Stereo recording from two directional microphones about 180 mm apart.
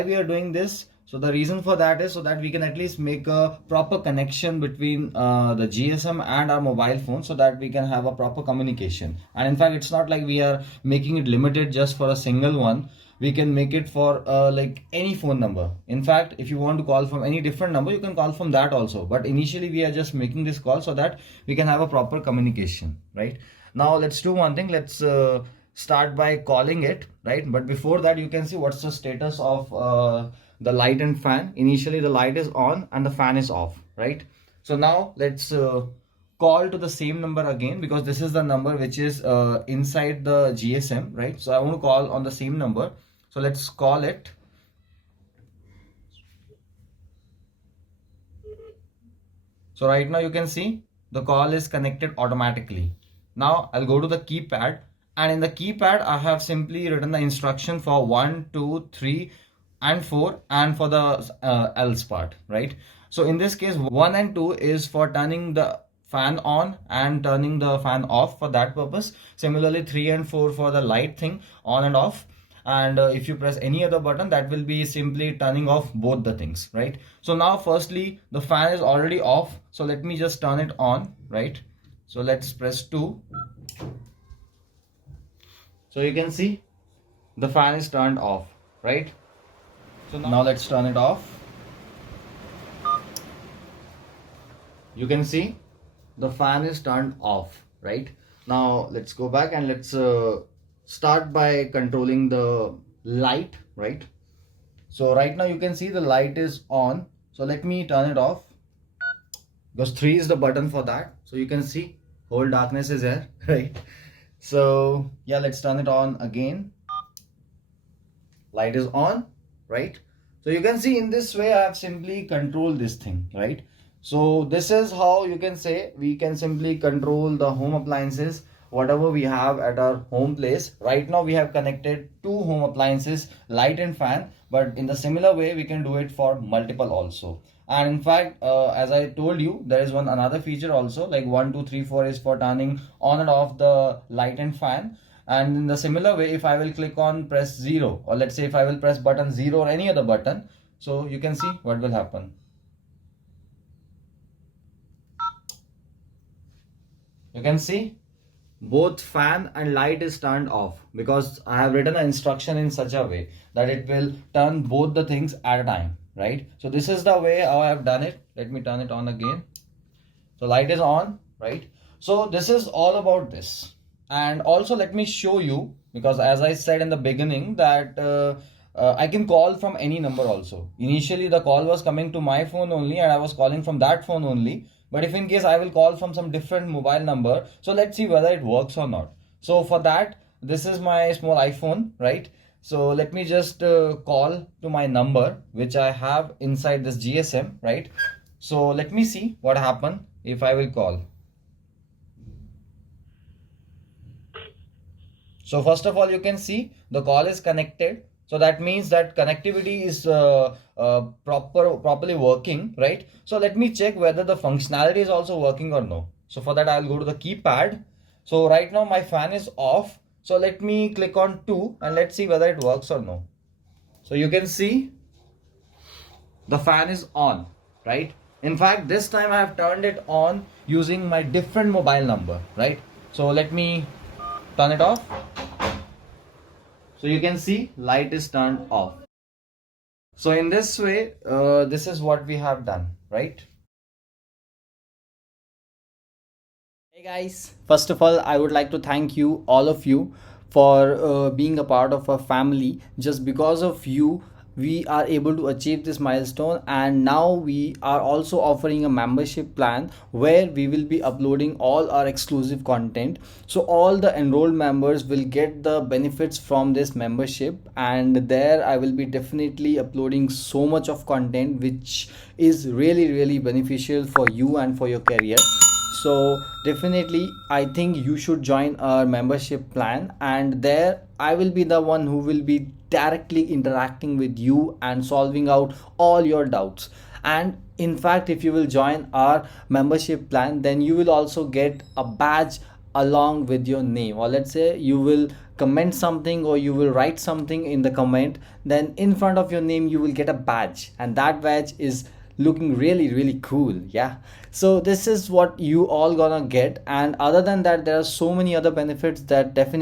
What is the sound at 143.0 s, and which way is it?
Speech, 40° right (ahead or behind).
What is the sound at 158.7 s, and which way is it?
Speech, 65° right (ahead or behind).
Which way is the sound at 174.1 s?
40° right (ahead or behind).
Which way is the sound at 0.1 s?
35° right (ahead or behind).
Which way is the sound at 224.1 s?
45° right (ahead or behind).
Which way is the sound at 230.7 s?
30° right (ahead or behind).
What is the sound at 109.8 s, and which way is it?
Speech, 45° right (ahead or behind).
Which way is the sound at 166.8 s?
40° right (ahead or behind).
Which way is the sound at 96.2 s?
60° right (ahead or behind).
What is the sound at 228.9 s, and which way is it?
Speech, 75° right (ahead or behind).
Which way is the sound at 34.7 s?
70° right (ahead or behind).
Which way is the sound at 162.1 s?
40° right (ahead or behind).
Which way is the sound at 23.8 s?
50° right (ahead or behind).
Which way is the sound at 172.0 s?
35° right (ahead or behind).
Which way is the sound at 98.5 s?
50° right (ahead or behind).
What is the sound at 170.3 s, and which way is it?
Speech, 40° right (ahead or behind).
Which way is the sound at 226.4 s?
55° right (ahead or behind).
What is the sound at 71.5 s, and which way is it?
Speech, 45° right (ahead or behind).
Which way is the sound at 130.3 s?
35° right (ahead or behind).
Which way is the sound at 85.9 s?
45° right (ahead or behind).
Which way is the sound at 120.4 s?
80° right.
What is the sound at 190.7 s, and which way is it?
Speech, 35° right (ahead or behind).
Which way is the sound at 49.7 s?
35° right (ahead or behind).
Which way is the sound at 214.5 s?
30° right (ahead or behind).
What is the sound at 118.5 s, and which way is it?
Speech, 60° right (ahead or behind).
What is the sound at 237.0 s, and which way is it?
Speech, 40° right (ahead or behind).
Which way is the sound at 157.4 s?
35° right (ahead or behind).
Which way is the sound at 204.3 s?
10° right (ahead or behind).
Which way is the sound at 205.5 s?
35° right (ahead or behind).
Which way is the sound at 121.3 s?
45° right (ahead or behind).